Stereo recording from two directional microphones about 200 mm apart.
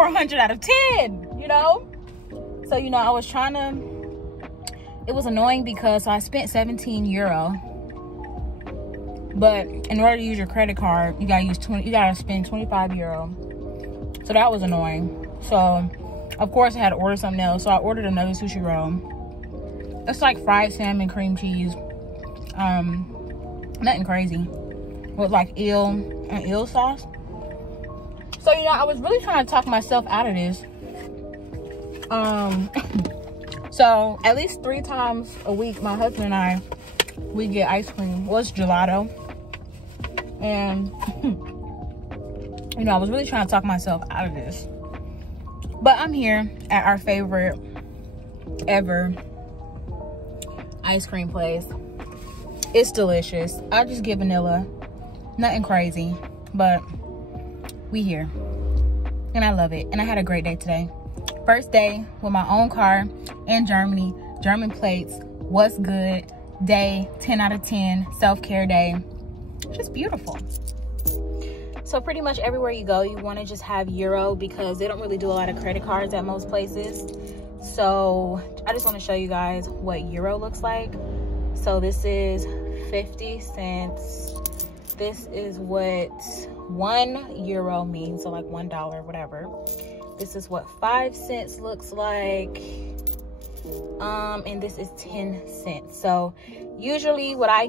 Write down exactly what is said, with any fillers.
four hundred out of ten, you know? So, you know, I was trying to, it was annoying because so I spent seventeen euro. But in order to use your credit card, you gotta use twenty, you gotta spend twenty-five euro. So that was annoying. So, of course, I had to order something else. So I ordered another sushi roll. It's like fried salmon, cream cheese. Um, nothing crazy. With like eel and eel sauce. So, you know, I was really trying to talk myself out of this. Um, so at least three times a week, my husband and I, we get ice cream. Well, it's gelato. And, you know, I was really trying to talk myself out of this. But I'm here at our favorite ever ice cream place. It's delicious. I just get vanilla. Nothing crazy. But we here. And I love it. And I had a great day today. First day with my own car in Germany. German plates. What's good? Day ten out of ten. Self-care day. Just beautiful. So pretty much everywhere you go, you want to just have euro because they don't really do a lot of credit cards at most places. So I just want to show you guys what euro looks like. So this is fifty cents. This is what one euro means. So like one dollar, whatever. This is what five cents looks like. Um, and this is ten cents. So usually what I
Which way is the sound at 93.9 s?
10° left (ahead or behind).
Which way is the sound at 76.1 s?
10° left (ahead or behind).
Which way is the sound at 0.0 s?
Centre (ahead or behind).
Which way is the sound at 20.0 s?
Centre (ahead or behind).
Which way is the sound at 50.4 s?
25° right (ahead or behind).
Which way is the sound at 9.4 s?
5° left (ahead or behind).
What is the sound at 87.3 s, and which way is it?
A woman's voice, 10° left (ahead or behind).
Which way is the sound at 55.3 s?
Centre (ahead or behind).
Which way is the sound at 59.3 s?
5° right (ahead or behind).